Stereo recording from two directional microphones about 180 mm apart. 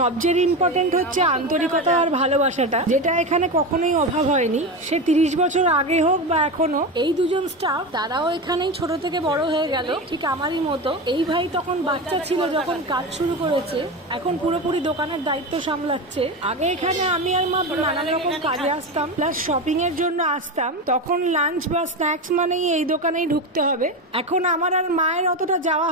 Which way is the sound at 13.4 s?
30° right (ahead or behind).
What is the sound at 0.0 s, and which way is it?
A woman's voice, 40° right (ahead or behind).